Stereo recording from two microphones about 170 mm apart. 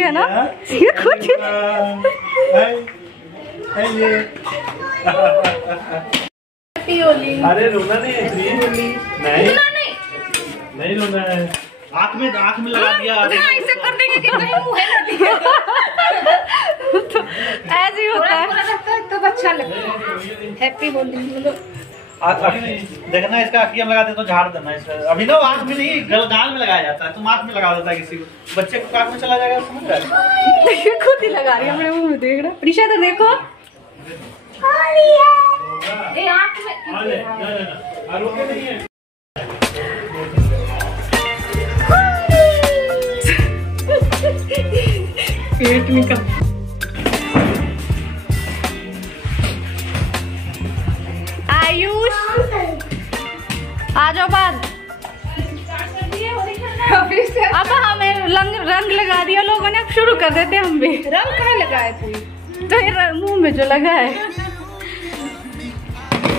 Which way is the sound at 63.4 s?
15° right (ahead or behind).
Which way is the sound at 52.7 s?
Centre (ahead or behind).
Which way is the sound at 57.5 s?
Centre (ahead or behind).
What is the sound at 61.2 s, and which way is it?
A woman's voice, 40° right (ahead or behind).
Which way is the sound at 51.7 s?
15° right (ahead or behind).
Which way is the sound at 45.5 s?
Centre (ahead or behind).